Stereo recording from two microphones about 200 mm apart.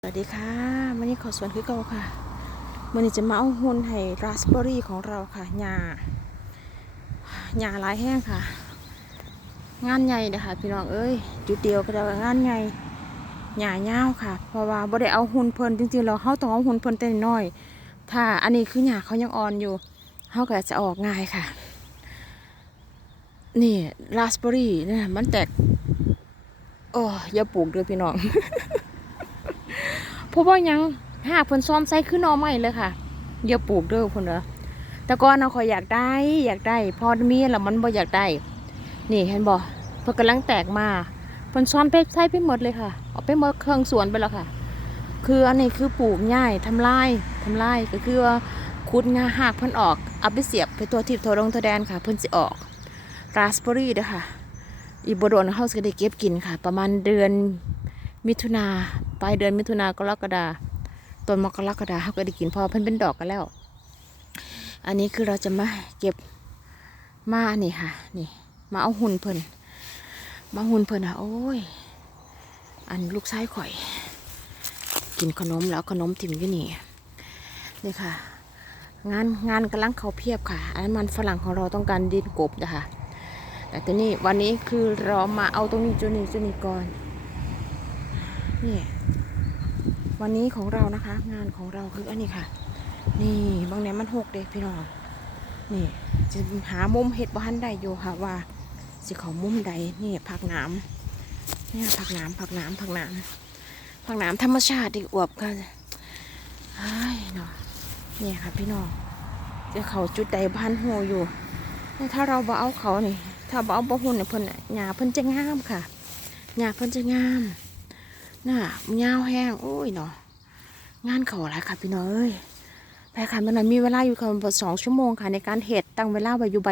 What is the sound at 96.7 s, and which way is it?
Speech, 5° left (ahead or behind).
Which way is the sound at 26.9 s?
Centre (ahead or behind).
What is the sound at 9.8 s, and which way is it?
Speech, 5° right (ahead or behind).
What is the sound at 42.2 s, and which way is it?
Speech, 10° right (ahead or behind).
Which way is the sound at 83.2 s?
Centre (ahead or behind).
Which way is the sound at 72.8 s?
Centre (ahead or behind).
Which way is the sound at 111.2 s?
60° right (ahead or behind).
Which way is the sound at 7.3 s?
Centre (ahead or behind).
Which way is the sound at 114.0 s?
10° left (ahead or behind).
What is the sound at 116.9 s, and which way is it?
Speech, centre (ahead or behind).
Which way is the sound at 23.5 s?
5° right (ahead or behind).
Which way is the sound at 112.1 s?
Centre (ahead or behind).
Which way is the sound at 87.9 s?
45° right (ahead or behind).